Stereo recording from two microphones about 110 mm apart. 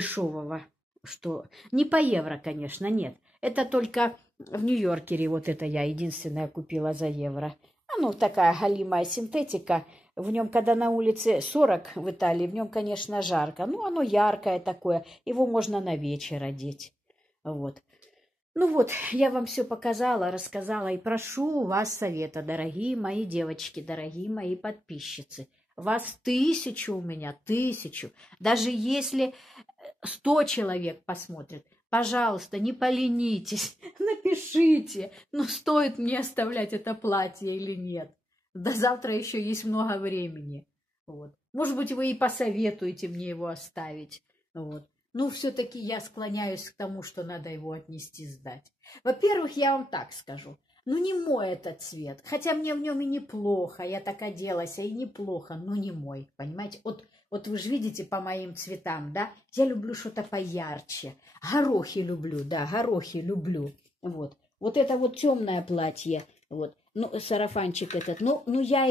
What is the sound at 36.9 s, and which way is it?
A woman's voice, 30° left (ahead or behind).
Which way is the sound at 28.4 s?
Centre (ahead or behind).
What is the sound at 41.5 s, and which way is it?
Speech, 15° left (ahead or behind).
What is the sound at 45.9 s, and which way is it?
Speech, 35° left (ahead or behind).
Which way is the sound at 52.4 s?
20° left (ahead or behind).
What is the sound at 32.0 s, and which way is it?
Speech, 5° left (ahead or behind).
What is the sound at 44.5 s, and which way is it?
Speech, 30° left (ahead or behind).